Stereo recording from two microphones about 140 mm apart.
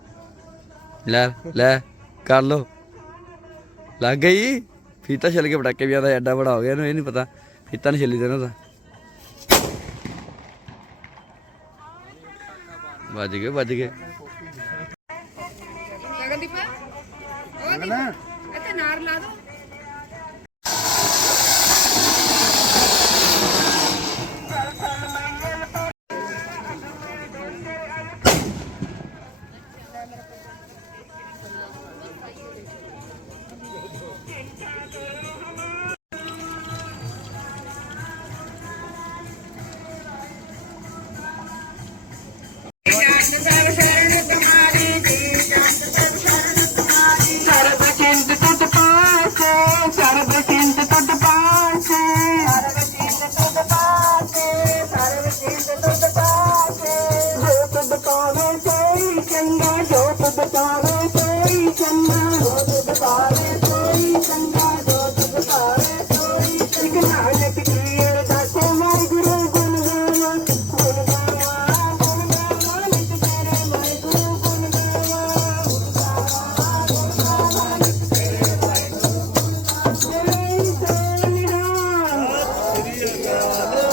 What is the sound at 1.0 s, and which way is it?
Speech, 5° right (ahead or behind).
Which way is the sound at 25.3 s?
20° left (ahead or behind).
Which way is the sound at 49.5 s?
25° right (ahead or behind).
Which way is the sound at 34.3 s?
55° right (ahead or behind).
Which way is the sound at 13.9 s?
90° right.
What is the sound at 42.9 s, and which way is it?
Music, 90° right.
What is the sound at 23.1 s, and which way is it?
Train, 45° right (ahead or behind).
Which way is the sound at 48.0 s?
90° right.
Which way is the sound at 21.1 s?
35° right (ahead or behind).